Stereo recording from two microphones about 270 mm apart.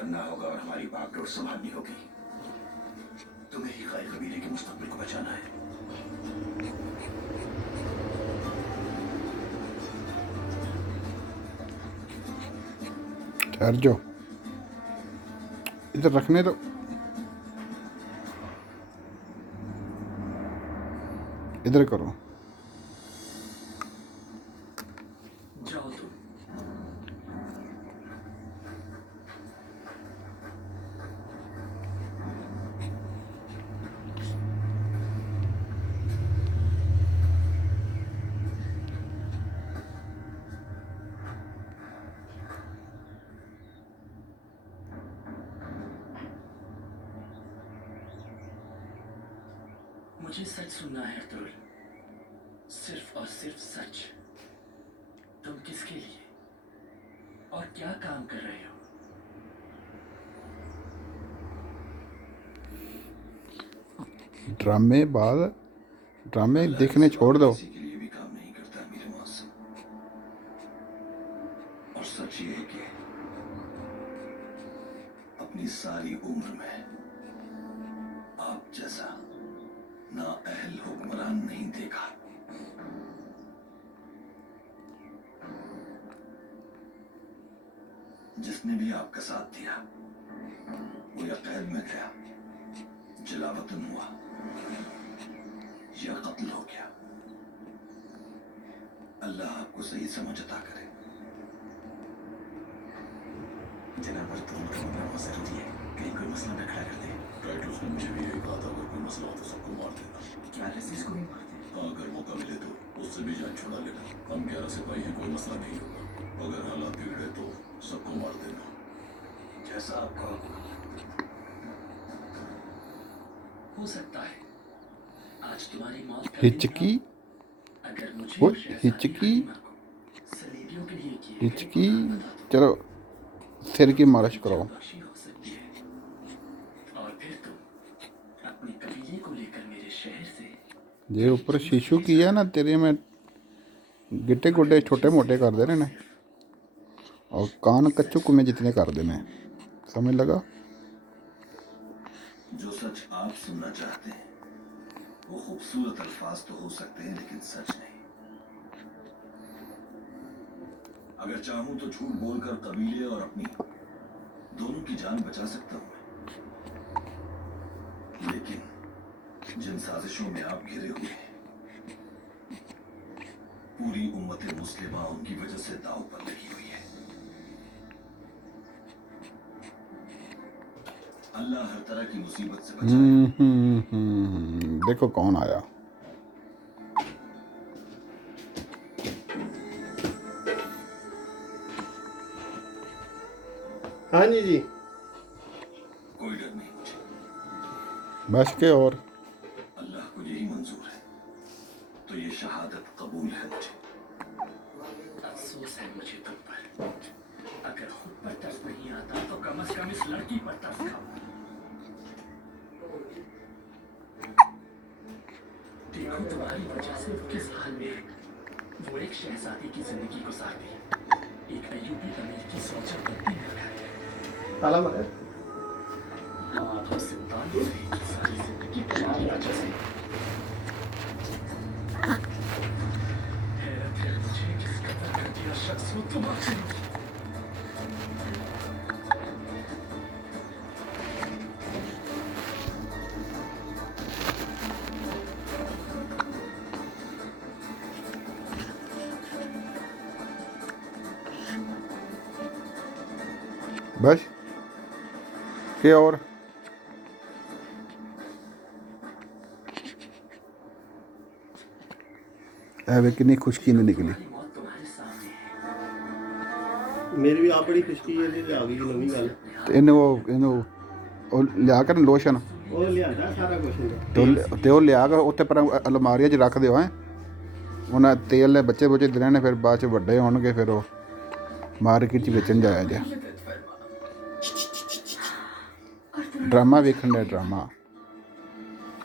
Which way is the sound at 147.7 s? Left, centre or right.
Centre.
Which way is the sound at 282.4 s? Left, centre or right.
Centre.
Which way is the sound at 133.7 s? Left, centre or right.
Centre.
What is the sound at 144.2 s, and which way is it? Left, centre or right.
Speech, centre.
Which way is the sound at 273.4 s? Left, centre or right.
Left.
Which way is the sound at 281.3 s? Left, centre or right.
Centre.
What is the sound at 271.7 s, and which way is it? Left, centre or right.
Speech, centre.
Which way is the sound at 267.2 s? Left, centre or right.
Left.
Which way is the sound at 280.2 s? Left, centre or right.
Centre.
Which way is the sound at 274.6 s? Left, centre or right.
Centre.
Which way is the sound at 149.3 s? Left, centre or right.
Centre.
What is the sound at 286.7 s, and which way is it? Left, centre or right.
Speech, centre.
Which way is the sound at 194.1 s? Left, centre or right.
Centre.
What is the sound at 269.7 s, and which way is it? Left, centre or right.
Speech, centre.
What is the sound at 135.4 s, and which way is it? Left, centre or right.
Whispering, centre.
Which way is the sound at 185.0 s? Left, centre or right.
Centre.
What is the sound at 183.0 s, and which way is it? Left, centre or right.
Mantra, centre.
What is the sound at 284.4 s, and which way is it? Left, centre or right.
Music, left.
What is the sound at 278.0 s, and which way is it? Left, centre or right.
Speech, centre.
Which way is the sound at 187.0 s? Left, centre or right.
Centre.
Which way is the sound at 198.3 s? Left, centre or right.
Right.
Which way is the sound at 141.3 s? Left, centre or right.
Centre.